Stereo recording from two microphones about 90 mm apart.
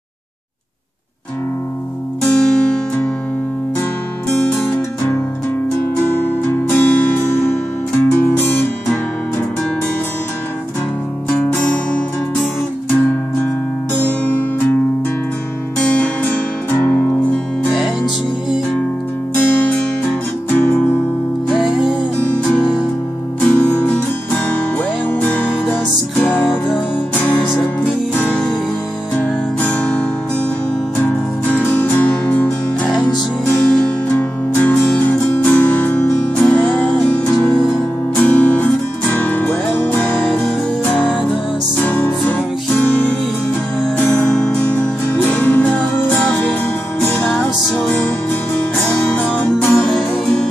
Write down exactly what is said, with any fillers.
So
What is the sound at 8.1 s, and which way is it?
Music, 20° left (ahead or behind).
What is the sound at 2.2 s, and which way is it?
Music, 10° left (ahead or behind).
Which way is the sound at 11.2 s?
15° left (ahead or behind).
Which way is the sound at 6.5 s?
20° left (ahead or behind).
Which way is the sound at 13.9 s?
20° left (ahead or behind).